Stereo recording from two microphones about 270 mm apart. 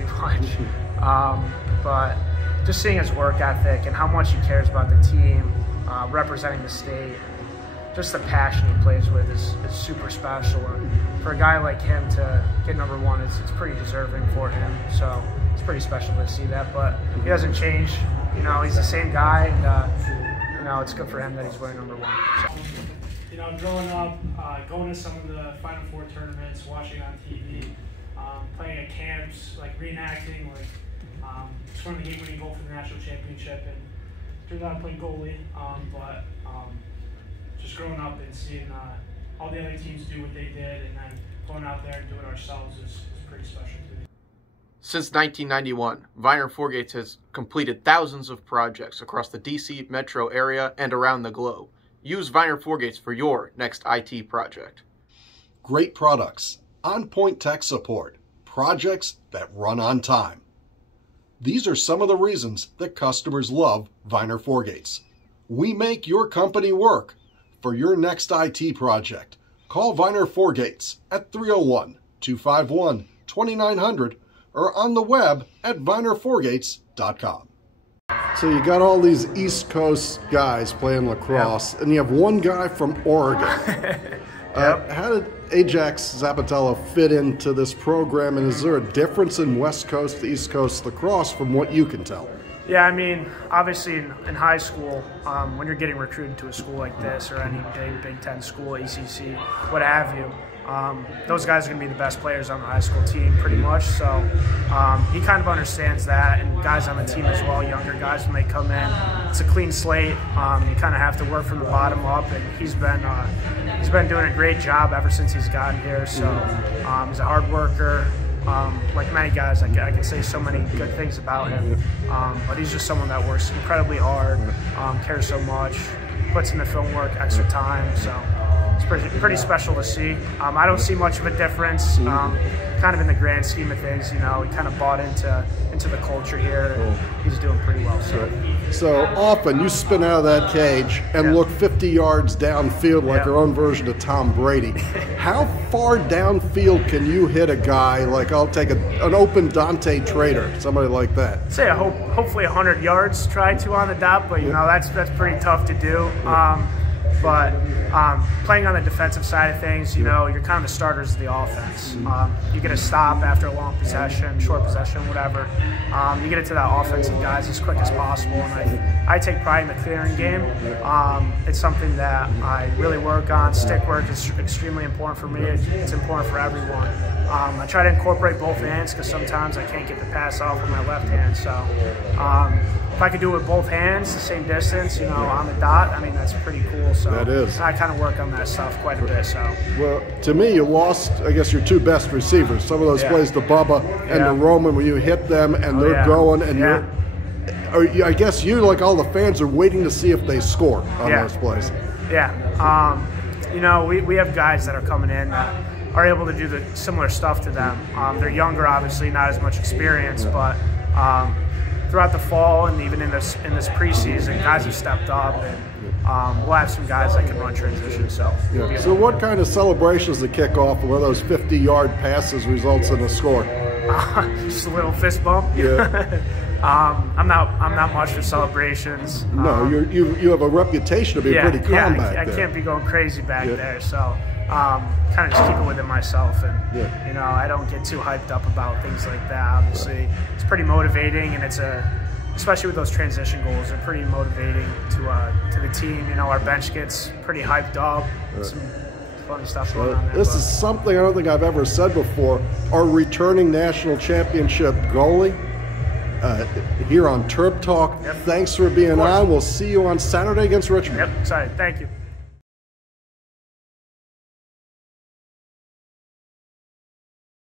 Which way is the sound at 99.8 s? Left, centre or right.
Centre.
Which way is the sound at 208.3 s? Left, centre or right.
Centre.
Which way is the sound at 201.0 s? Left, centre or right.
Centre.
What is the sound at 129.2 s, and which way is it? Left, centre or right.
A man's voice, centre.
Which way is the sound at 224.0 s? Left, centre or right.
Centre.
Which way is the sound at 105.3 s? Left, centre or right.
Centre.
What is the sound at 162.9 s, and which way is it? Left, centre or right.
A man's voice, centre.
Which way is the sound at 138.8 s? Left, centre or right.
Centre.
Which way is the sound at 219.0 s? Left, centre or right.
Centre.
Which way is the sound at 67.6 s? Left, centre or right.
Centre.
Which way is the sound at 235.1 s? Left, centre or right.
Centre.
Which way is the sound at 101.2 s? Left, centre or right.
Centre.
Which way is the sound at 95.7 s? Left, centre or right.
Centre.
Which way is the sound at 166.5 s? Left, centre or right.
Centre.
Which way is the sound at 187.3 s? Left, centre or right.
Centre.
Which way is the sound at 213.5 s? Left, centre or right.
Centre.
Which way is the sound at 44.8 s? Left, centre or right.
Centre.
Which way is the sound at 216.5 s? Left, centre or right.
Centre.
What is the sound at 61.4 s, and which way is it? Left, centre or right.
Speech, centre.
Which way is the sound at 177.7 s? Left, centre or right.
Centre.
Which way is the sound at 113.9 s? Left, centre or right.
Centre.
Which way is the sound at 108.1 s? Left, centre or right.
Centre.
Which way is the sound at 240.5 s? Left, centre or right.
Centre.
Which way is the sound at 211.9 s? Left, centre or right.
Centre.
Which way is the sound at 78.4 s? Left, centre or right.
Centre.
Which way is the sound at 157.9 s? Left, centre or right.
Centre.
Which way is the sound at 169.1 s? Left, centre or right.
Centre.